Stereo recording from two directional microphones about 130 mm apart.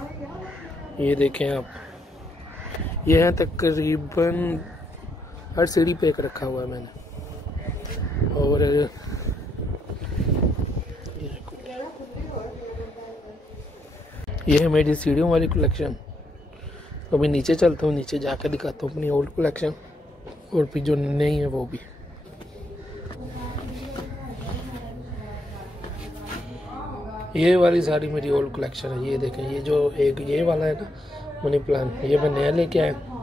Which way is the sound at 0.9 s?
15° left (ahead or behind).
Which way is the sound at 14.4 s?
5° left (ahead or behind).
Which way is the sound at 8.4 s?
30° left (ahead or behind).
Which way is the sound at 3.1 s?
20° left (ahead or behind).